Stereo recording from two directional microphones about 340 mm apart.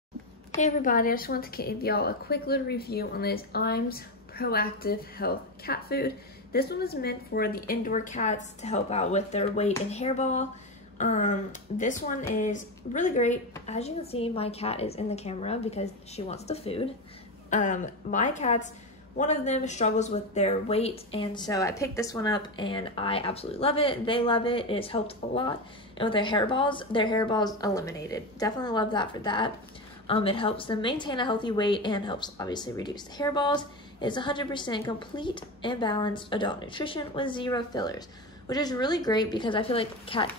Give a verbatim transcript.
Hey everybody, I just want to give y'all a quick little review on this Iams Proactive Health cat food. This one is meant for the indoor cats to help out with their weight and hairball. Um, this one is really great. As you can see, my cat is in the camera because she wants the food. Um, my cats, one of them struggles with their weight, and so I picked this one up and I absolutely love it. They love it. It has helped a lot. And with their hairballs, their hairballs eliminated. Definitely love that for that. Um, it helps them maintain a healthy weight and helps obviously reduce the hairballs. It's one hundred percent complete and balanced adult nutrition with zero fillers, which is really great because I feel like cat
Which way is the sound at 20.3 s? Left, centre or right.
Centre.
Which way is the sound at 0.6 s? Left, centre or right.
Left.